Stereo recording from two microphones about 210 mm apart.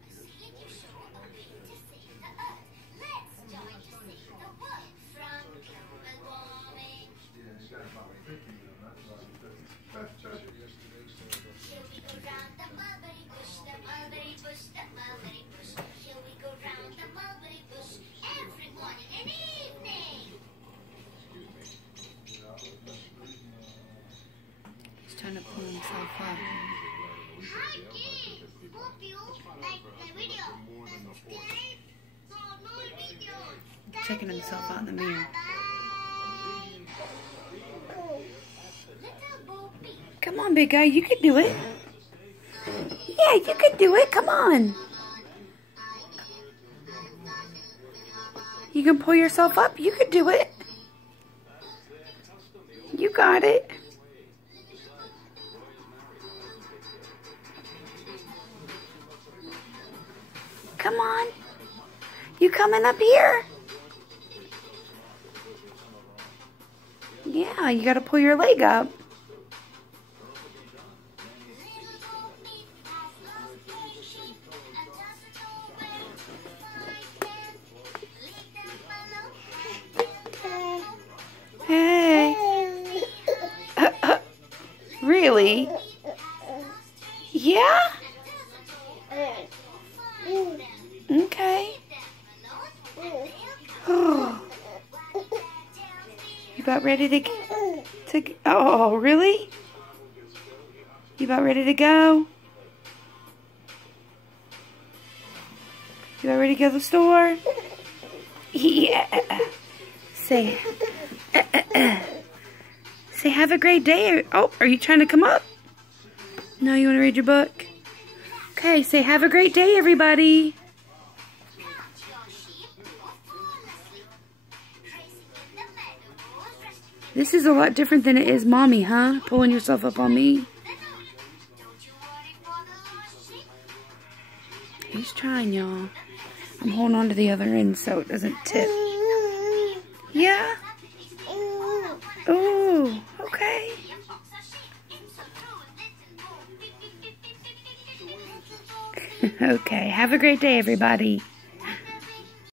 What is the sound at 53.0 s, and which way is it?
Speech, 5° right (ahead or behind).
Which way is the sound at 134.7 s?
20° right (ahead or behind).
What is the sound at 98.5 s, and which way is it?
Speech, 5° right (ahead or behind).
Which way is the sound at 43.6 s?
10° right (ahead or behind).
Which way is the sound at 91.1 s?
Centre (ahead or behind).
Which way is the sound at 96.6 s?
Centre (ahead or behind).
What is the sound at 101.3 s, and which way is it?
Speech, centre (ahead or behind).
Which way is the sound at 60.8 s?
5° right (ahead or behind).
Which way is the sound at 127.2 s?
10° right (ahead or behind).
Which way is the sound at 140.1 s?
5° right (ahead or behind).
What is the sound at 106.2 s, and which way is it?
Speech, centre (ahead or behind).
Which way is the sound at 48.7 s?
5° right (ahead or behind).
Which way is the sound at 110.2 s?
15° right (ahead or behind).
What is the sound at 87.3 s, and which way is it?
Giggle, 5° right (ahead or behind).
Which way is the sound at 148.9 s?
10° right (ahead or behind).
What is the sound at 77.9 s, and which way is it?
Music, 10° left (ahead or behind).